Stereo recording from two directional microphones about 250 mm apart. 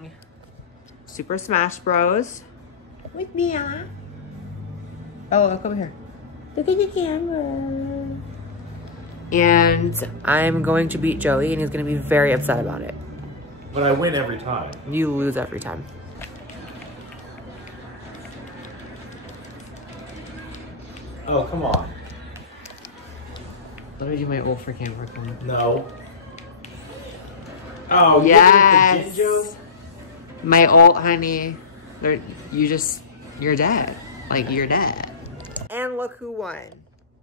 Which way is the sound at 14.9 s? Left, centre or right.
Centre.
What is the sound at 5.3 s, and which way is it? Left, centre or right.
A woman's voice, left.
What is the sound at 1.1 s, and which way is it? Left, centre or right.
A woman's voice, left.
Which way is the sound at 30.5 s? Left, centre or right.
Left.